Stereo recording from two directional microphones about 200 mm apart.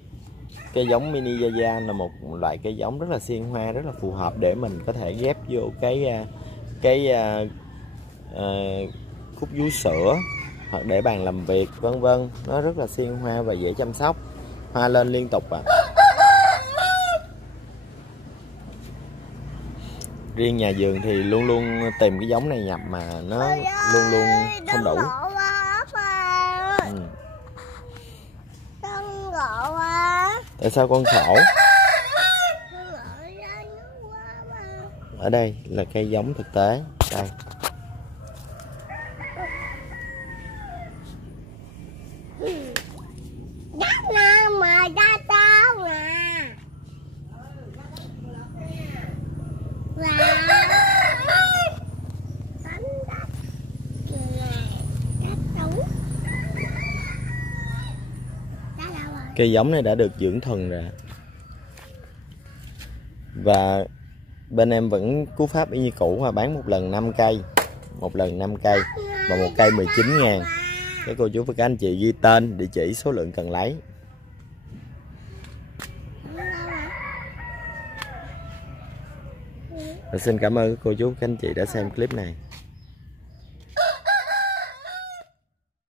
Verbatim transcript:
Cây giống Mini Gia Gia là một loại cây giống rất là xiên hoa, rất là phù hợp để mình có thể ghép vô cái cái uh, uh, khúc vú sữa hoặc để bàn làm việc vân vân. Nó rất là xiên hoa và dễ chăm sóc, hoa lên liên tục à. Riêng nhà vườn thì luôn luôn tìm cái giống này nhập mà nó luôn luôn không đủ. Ừ. Tại sao con khổ? Ở đây là cây giống thực tế. Đây. Cây giống này đã được dưỡng thuần rồi. Và bên em vẫn cú pháp y như cũ mà bán một lần năm cây. Một lần năm cây và một cây mười chín ngàn. Các cô chú và các anh chị ghi tên, địa chỉ, số lượng cần lấy. Và xin cảm ơn các cô chú và các anh chị đã xem clip này.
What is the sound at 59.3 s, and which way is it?
Speech, 25° left (ahead or behind).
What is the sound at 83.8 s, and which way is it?
Chicken, 50° right (ahead or behind).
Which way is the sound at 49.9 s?
50° right (ahead or behind).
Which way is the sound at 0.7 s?
25° left (ahead or behind).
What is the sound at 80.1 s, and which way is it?
Speech, 10° left (ahead or behind).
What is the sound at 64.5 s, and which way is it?
Speech, 20° left (ahead or behind).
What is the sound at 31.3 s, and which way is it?
Chicken, 55° right (ahead or behind).